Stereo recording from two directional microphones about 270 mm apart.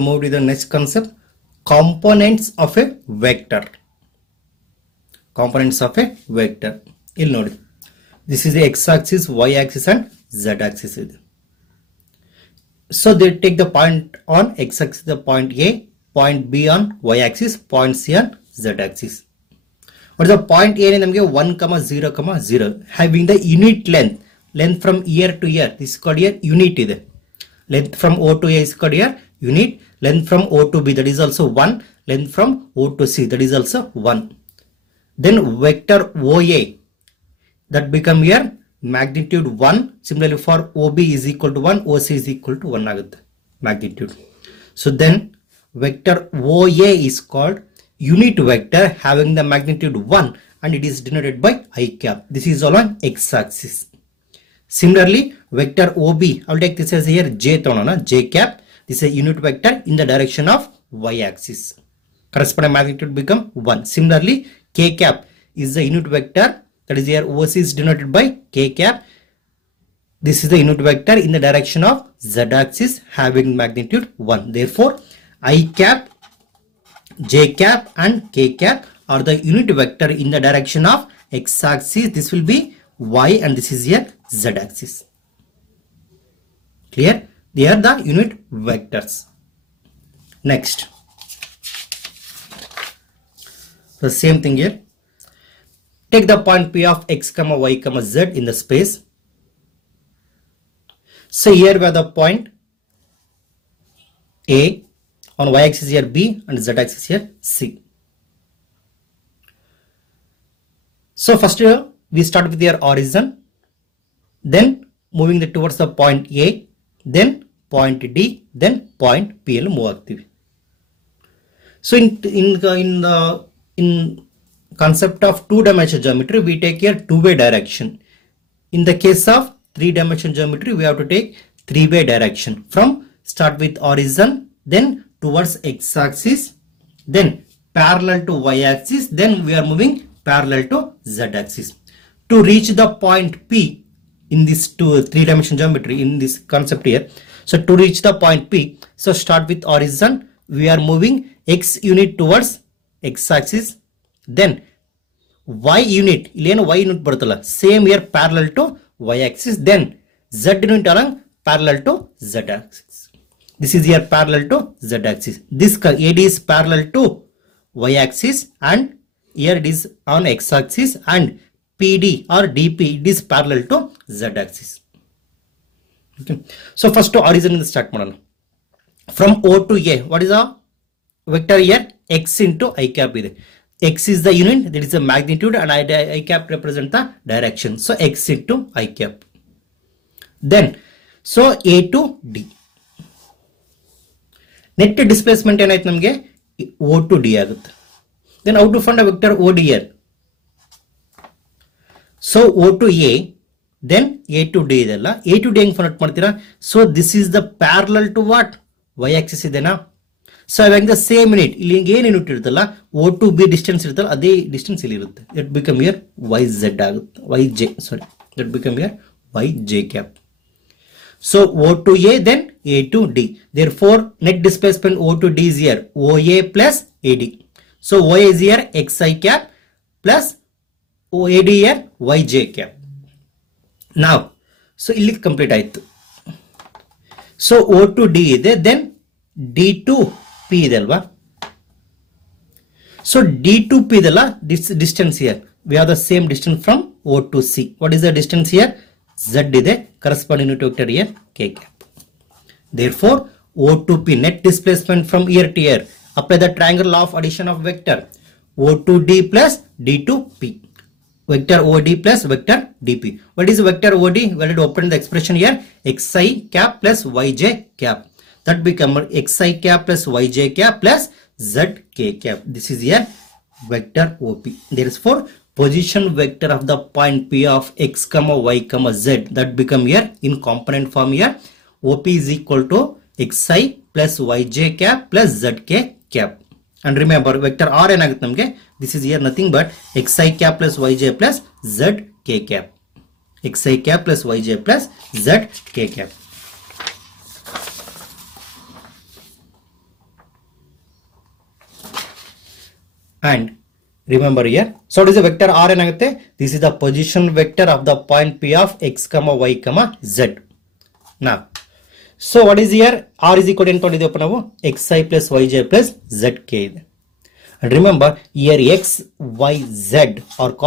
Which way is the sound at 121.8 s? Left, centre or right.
Left.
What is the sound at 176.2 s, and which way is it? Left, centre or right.
Speech, left.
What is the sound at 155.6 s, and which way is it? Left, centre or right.
Speech, left.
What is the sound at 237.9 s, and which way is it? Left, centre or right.
Speech, left.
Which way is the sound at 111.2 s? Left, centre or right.
Left.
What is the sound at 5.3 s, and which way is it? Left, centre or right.
Speech, left.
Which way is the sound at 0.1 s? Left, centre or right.
Left.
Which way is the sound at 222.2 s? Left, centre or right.
Left.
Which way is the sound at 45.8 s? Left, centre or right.
Left.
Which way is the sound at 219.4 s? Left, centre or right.
Left.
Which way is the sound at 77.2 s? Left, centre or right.
Left.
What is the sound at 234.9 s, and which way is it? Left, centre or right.
Speech, left.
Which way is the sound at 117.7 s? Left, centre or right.
Left.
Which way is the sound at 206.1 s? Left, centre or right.
Left.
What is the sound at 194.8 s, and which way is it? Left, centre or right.
Speech, left.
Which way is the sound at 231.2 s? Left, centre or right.
Left.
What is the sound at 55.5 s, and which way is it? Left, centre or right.
Speech, left.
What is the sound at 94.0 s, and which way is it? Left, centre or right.
Speech, left.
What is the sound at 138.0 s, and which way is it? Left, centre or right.
Speech, left.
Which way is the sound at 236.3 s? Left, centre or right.
Left.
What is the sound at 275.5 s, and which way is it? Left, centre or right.
Speech, left.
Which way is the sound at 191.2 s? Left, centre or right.
Left.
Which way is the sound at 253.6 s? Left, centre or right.
Left.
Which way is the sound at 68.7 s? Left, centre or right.
Left.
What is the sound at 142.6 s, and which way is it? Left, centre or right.
Speech, left.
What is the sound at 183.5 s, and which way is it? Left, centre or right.
Speech, left.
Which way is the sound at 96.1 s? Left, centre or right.
Left.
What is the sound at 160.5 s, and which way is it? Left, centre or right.
Speech, left.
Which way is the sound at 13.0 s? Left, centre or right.
Left.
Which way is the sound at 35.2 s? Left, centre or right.
Left.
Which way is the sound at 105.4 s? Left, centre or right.
Left.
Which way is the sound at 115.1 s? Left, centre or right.
Left.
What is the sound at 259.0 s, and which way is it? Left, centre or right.
Speech, left.